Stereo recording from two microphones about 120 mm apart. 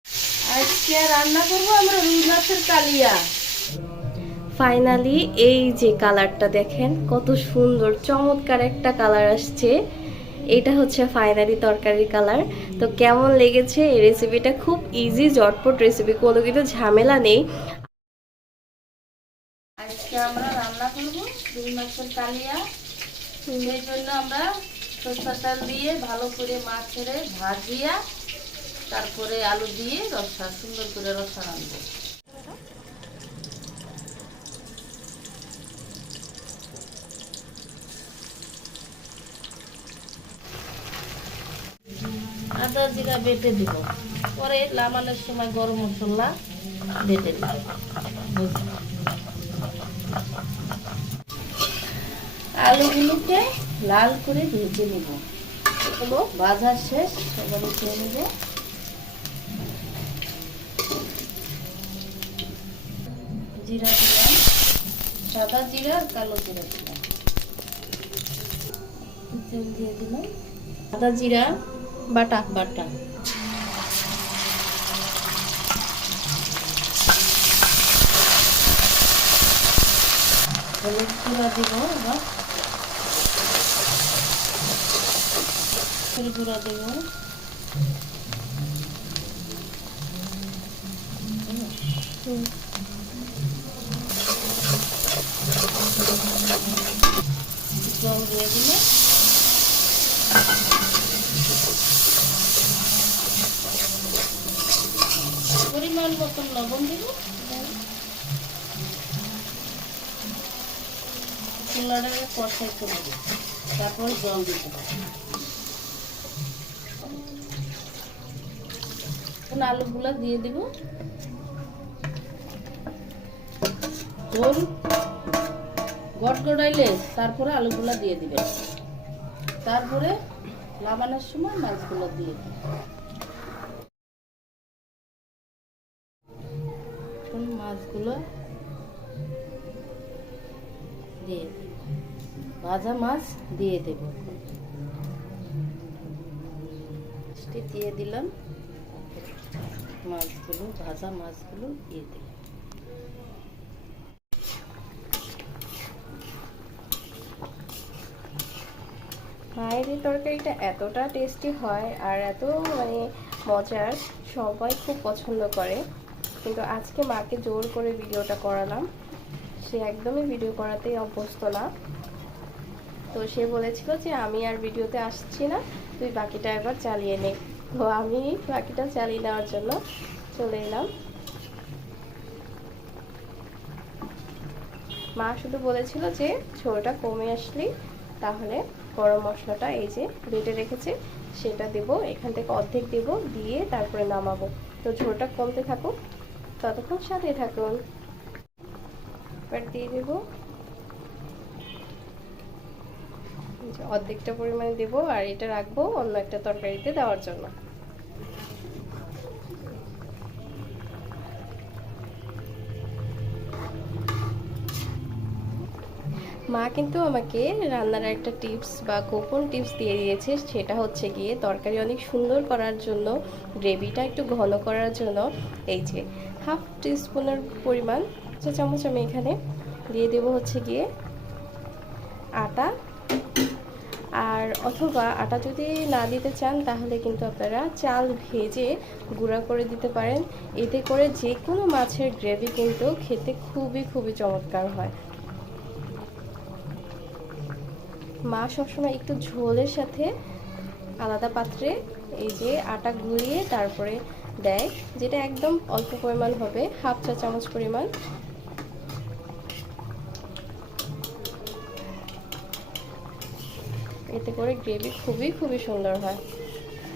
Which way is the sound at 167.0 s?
15° left (ahead or behind).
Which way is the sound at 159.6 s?
10° left (ahead or behind).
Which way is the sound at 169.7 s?
10° left (ahead or behind).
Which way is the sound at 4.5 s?
Centre (ahead or behind).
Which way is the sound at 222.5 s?
5° left (ahead or behind).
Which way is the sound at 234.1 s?
10° left (ahead or behind).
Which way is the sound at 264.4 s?
5° left (ahead or behind).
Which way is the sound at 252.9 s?
10° left (ahead or behind).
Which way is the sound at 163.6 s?
15° left (ahead or behind).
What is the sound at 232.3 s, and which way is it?
Speech, 15° left (ahead or behind).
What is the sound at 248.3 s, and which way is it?
A woman's voice, 15° left (ahead or behind).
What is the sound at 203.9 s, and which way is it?
A woman's voice, 5° left (ahead or behind).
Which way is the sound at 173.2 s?
15° left (ahead or behind).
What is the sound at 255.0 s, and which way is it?
A woman's voice, 10° left (ahead or behind).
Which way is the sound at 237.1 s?
5° left (ahead or behind).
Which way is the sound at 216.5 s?
Centre (ahead or behind).